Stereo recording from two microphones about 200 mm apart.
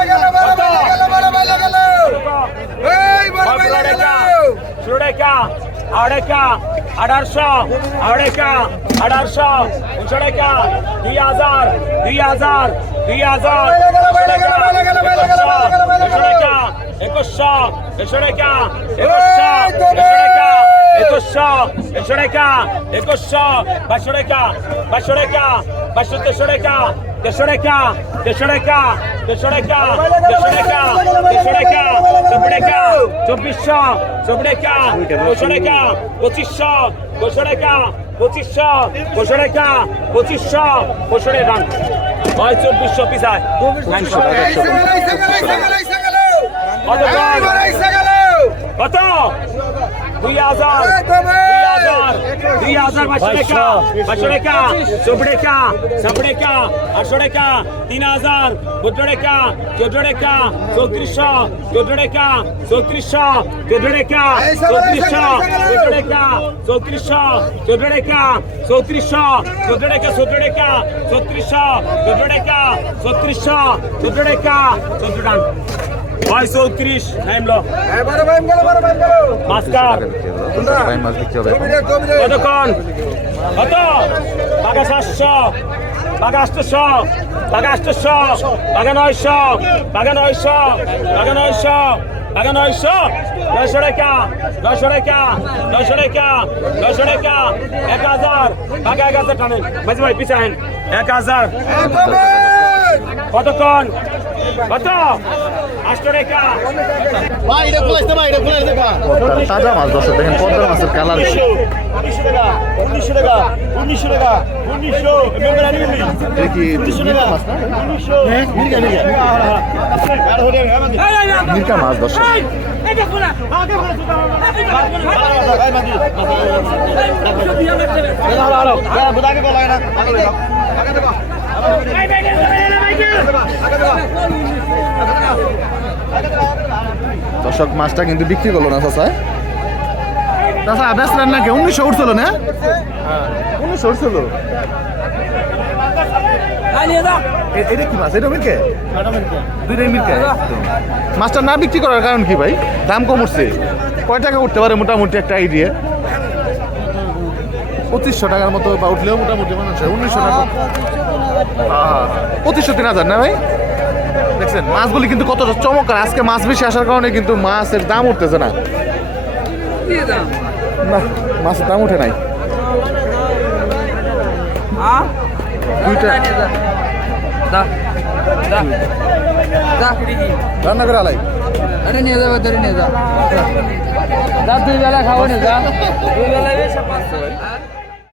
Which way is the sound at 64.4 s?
15° right (ahead or behind).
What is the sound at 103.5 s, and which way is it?
A man's voice, centre (ahead or behind).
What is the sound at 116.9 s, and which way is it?
A man's voice, 30° right (ahead or behind).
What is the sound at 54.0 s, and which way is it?
Speech, centre (ahead or behind).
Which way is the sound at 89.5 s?
35° left (ahead or behind).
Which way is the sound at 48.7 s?
15° left (ahead or behind).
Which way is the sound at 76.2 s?
10° left (ahead or behind).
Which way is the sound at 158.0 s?
20° right (ahead or behind).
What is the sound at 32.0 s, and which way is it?
A man's voice, 15° right (ahead or behind).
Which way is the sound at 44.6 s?
60° right (ahead or behind).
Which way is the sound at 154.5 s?
5° left (ahead or behind).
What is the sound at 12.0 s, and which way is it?
A man's voice, 10° left (ahead or behind).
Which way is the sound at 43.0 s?
10° right (ahead or behind).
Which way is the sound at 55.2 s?
15° left (ahead or behind).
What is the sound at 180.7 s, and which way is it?
Speech, 10° right (ahead or behind).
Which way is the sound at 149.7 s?
10° right (ahead or behind).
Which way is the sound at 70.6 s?
30° left (ahead or behind).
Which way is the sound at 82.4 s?
10° left (ahead or behind).